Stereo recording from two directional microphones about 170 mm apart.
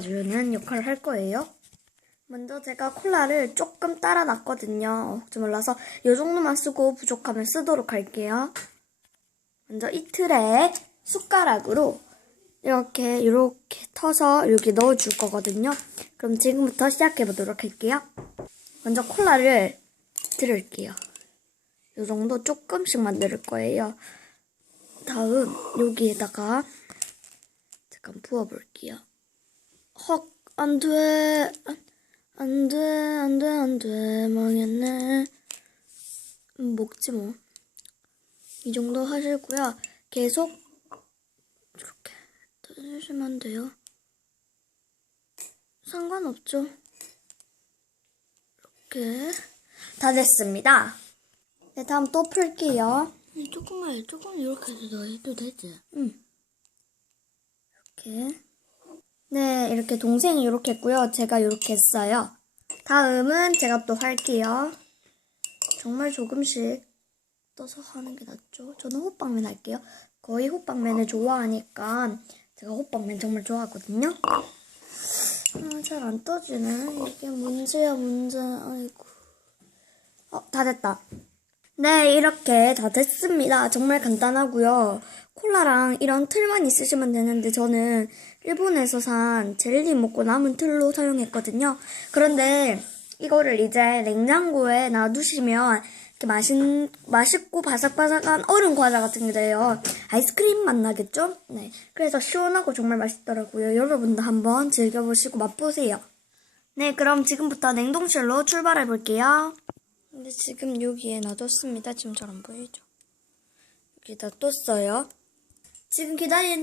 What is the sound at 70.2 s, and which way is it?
A woman's voice, 20° right (ahead or behind).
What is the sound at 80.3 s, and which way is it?
A woman's voice, 20° right (ahead or behind).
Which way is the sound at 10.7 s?
30° right (ahead or behind).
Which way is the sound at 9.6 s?
10° right (ahead or behind).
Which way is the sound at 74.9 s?
15° right (ahead or behind).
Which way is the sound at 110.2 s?
5° left (ahead or behind).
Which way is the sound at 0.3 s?
20° right (ahead or behind).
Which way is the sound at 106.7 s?
10° right (ahead or behind).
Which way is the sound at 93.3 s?
25° right (ahead or behind).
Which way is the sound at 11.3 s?
15° right (ahead or behind).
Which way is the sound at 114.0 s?
10° left (ahead or behind).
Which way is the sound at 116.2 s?
25° right (ahead or behind).